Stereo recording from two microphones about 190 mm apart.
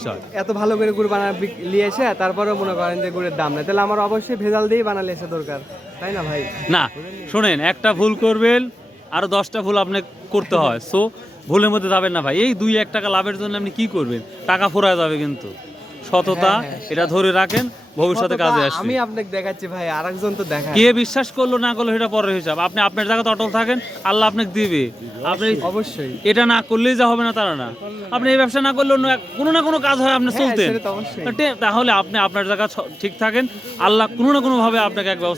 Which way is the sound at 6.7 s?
5° left (ahead or behind).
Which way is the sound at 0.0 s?
Centre (ahead or behind).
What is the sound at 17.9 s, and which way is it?
A man's voice, centre (ahead or behind).